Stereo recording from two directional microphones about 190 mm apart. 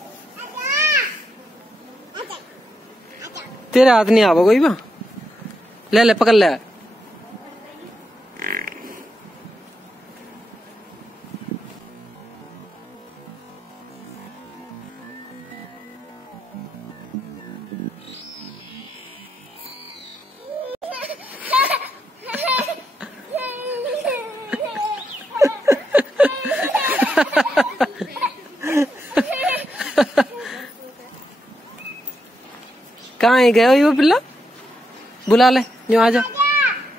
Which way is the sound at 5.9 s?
Centre (ahead or behind).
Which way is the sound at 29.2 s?
5° right (ahead or behind).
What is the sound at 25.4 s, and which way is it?
Laughter, 15° right (ahead or behind).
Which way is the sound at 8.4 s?
50° right (ahead or behind).